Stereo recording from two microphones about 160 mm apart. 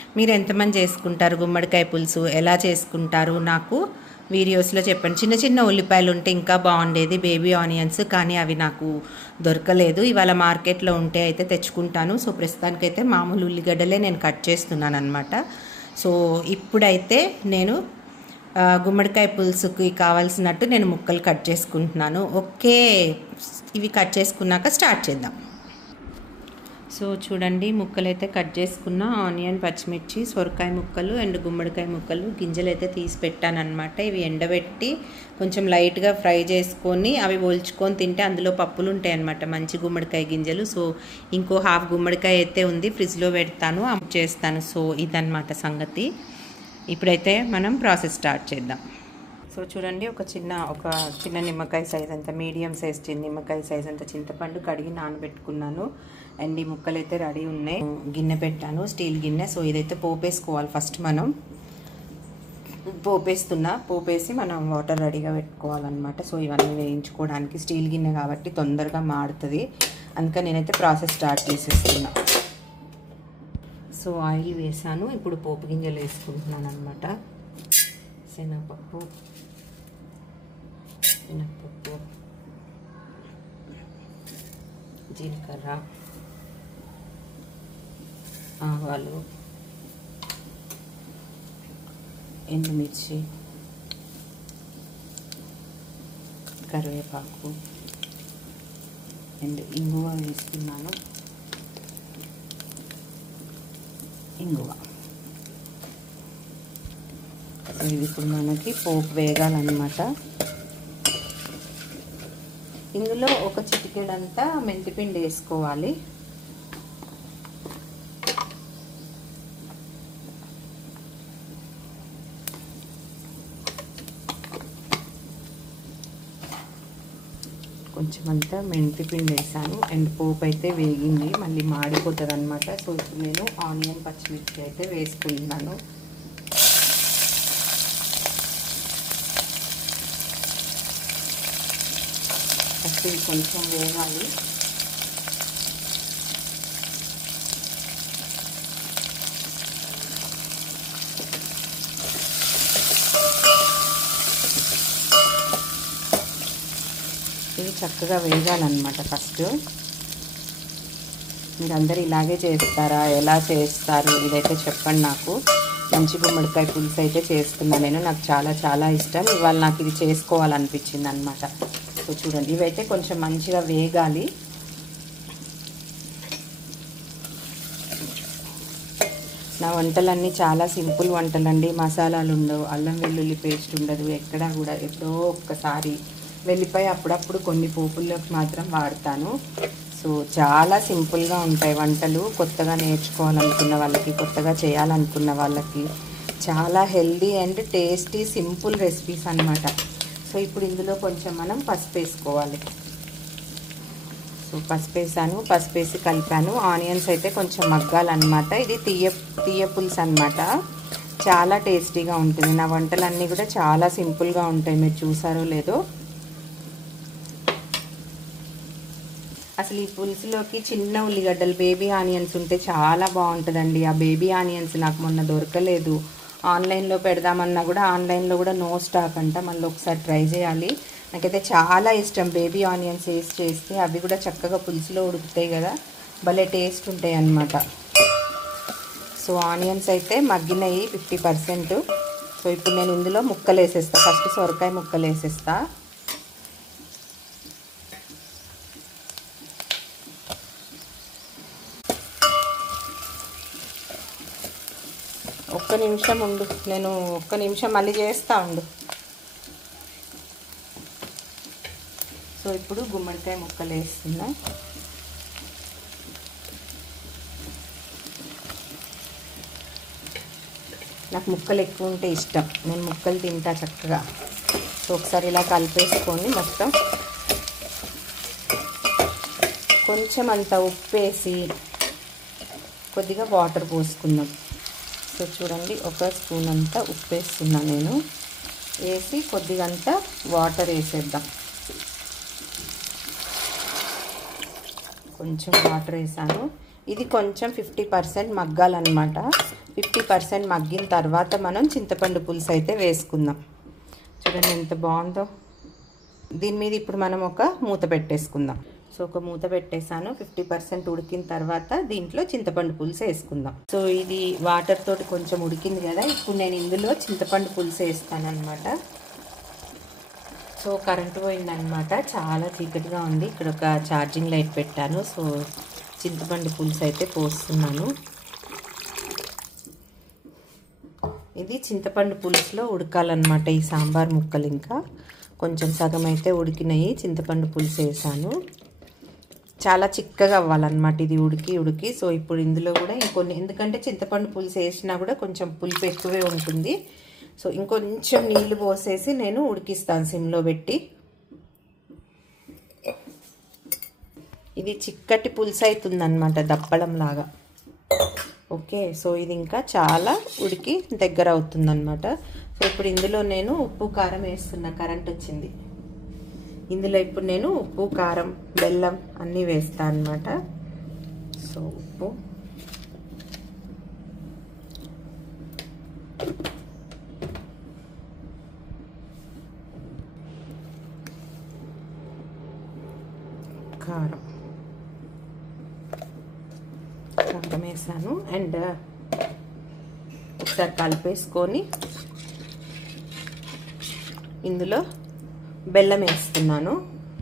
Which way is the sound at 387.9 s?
10° left (ahead or behind).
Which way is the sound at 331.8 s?
10° left (ahead or behind).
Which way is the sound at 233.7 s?
5° left (ahead or behind).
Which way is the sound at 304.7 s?
5° left (ahead or behind).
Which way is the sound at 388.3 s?
20° left (ahead or behind).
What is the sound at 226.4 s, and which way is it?
Frying, 5° left (ahead or behind).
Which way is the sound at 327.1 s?
5° right (ahead or behind).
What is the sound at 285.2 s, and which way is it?
Frying, centre (ahead or behind).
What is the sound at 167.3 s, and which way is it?
Stir, 10° left (ahead or behind).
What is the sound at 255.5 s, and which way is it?
Stir, centre (ahead or behind).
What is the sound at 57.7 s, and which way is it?
A woman's voice, 10° left (ahead or behind).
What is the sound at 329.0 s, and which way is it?
Water, centre (ahead or behind).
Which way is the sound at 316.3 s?
50° left (ahead or behind).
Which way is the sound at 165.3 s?
10° left (ahead or behind).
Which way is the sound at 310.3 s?
25° left (ahead or behind).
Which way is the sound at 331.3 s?
20° left (ahead or behind).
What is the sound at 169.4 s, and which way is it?
Speech, 5° left (ahead or behind).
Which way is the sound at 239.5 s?
Centre (ahead or behind).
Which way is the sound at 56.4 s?
10° right (ahead or behind).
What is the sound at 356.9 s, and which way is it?
Speech, 15° left (ahead or behind).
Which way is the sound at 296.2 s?
10° left (ahead or behind).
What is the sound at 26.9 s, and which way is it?
A woman's voice, centre (ahead or behind).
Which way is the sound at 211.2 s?
5° left (ahead or behind).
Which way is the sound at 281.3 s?
15° left (ahead or behind).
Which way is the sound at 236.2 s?
5° left (ahead or behind).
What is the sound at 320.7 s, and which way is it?
A woman's voice, centre (ahead or behind).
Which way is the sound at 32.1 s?
5° right (ahead or behind).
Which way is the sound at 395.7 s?
10° left (ahead or behind).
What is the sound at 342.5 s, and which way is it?
Speech, 20° left (ahead or behind).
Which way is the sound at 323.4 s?
Centre (ahead or behind).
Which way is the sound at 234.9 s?
10° left (ahead or behind).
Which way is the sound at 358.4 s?
15° left (ahead or behind).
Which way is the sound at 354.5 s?
5° left (ahead or behind).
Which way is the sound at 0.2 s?
10° left (ahead or behind).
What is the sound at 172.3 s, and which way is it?
Stir, 10° left (ahead or behind).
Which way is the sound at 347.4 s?
10° left (ahead or behind).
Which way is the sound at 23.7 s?
20° left (ahead or behind).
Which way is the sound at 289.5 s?
Centre (ahead or behind).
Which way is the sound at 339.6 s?
Centre (ahead or behind).